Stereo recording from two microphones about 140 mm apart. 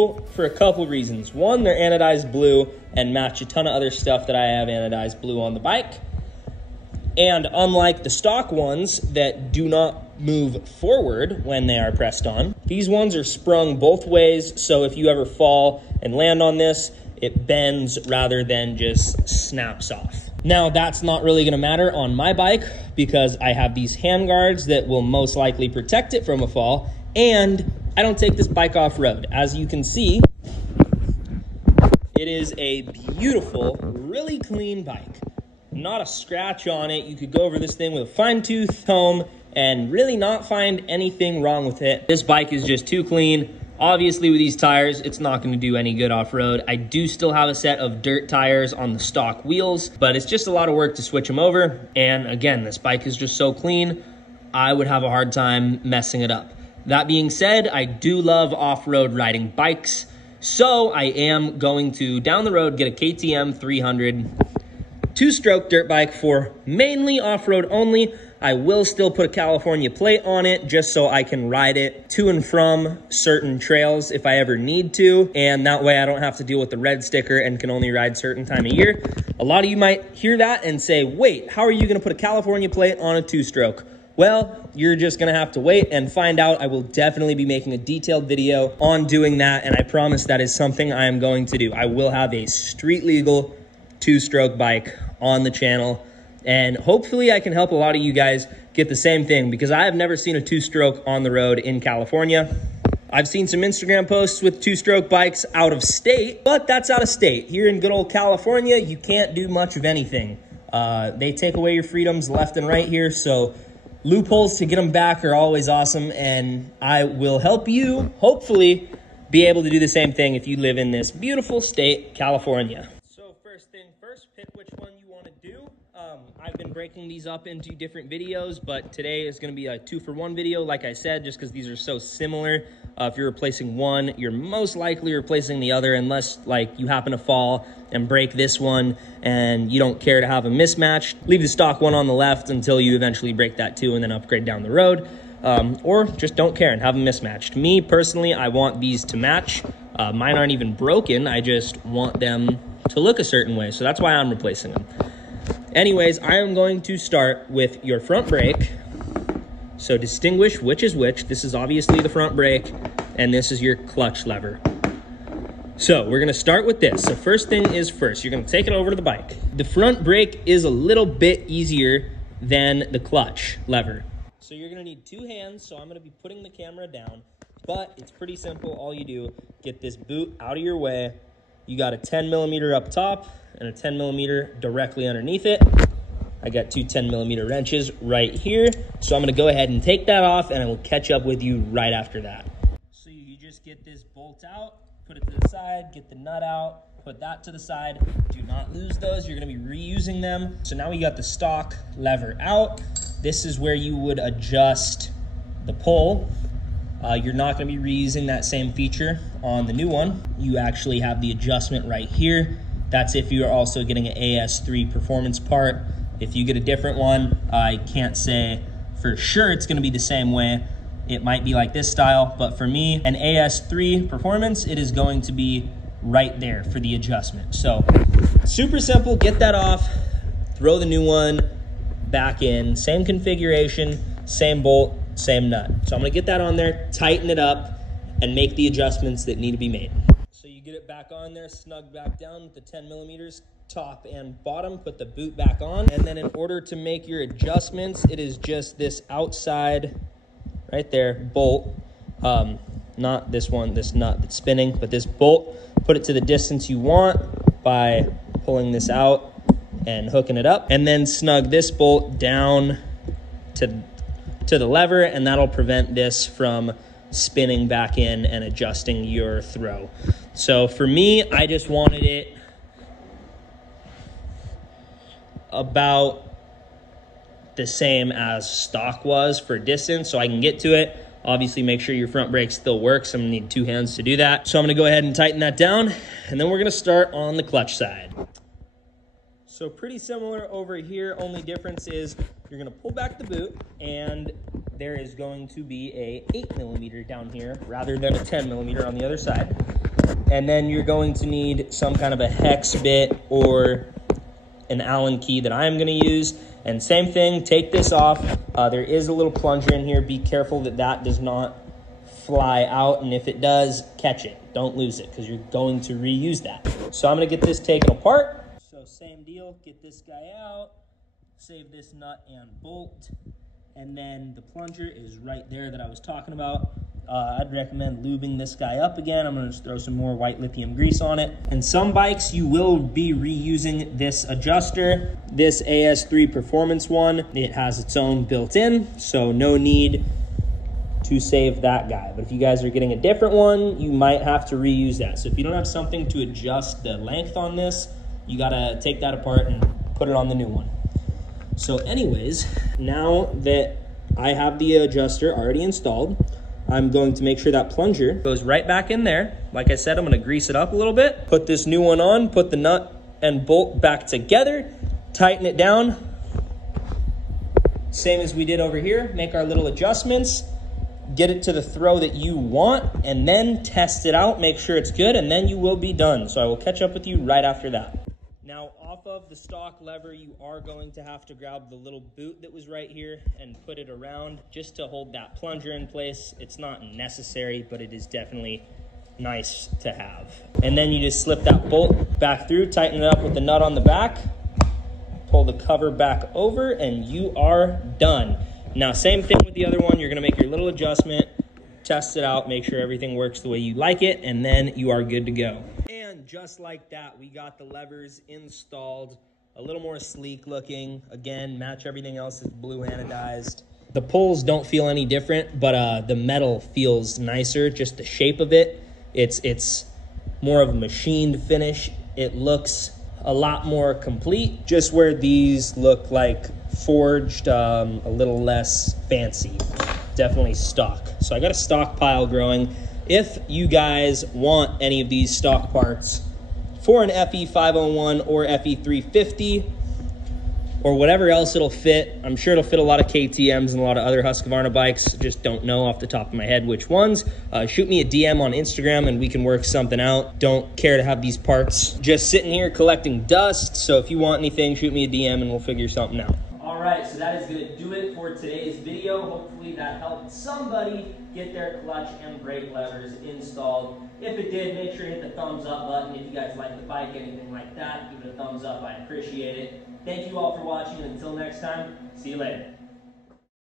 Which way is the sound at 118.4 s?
Centre (ahead or behind).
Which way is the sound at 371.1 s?
25° left (ahead or behind).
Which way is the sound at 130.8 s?
40° left (ahead or behind).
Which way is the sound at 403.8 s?
50° right (ahead or behind).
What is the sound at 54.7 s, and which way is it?
Speech, centre (ahead or behind).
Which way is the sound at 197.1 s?
15° left (ahead or behind).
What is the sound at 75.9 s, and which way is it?
A man's voice, 15° left (ahead or behind).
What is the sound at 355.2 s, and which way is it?
A man's voice, 25° left (ahead or behind).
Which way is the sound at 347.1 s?
35° left (ahead or behind).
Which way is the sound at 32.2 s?
5° left (ahead or behind).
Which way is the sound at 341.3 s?
20° left (ahead or behind).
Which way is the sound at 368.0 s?
15° left (ahead or behind).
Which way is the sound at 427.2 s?
5° right (ahead or behind).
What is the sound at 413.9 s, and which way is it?
A man's voice, centre (ahead or behind).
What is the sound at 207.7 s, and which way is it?
A man's voice, 5° right (ahead or behind).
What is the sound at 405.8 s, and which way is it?
A man's voice, 20° left (ahead or behind).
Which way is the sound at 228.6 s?
5° left (ahead or behind).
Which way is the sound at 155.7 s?
10° left (ahead or behind).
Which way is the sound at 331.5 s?
20° left (ahead or behind).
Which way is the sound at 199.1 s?
10° left (ahead or behind).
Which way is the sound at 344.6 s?
25° left (ahead or behind).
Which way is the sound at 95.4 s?
10° left (ahead or behind).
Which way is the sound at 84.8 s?
10° left (ahead or behind).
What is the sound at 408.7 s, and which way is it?
A man's voice, 5° left (ahead or behind).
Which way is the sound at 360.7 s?
45° left (ahead or behind).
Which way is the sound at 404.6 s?
5° left (ahead or behind).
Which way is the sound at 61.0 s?
5° left (ahead or behind).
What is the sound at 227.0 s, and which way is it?
A man's voice, 35° left (ahead or behind).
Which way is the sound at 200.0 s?
30° left (ahead or behind).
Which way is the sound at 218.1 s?
30° left (ahead or behind).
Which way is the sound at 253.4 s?
5° left (ahead or behind).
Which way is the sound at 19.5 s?
5° left (ahead or behind).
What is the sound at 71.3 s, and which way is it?
A man's voice, 15° left (ahead or behind).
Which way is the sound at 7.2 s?
10° left (ahead or behind).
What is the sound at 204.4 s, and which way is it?
A man's voice, centre (ahead or behind).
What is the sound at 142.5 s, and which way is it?
A man's voice, 15° left (ahead or behind).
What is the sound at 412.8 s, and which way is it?
Music, 20° left (ahead or behind).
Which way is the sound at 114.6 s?
15° left (ahead or behind).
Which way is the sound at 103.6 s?
15° left (ahead or behind).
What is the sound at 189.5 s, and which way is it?
A man's voice, 5° left (ahead or behind).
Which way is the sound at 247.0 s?
35° left (ahead or behind).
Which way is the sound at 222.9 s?
30° left (ahead or behind).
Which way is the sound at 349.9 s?
20° left (ahead or behind).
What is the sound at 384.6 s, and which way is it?
A man's voice, centre (ahead or behind).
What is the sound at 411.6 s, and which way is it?
A man's voice, 10° left (ahead or behind).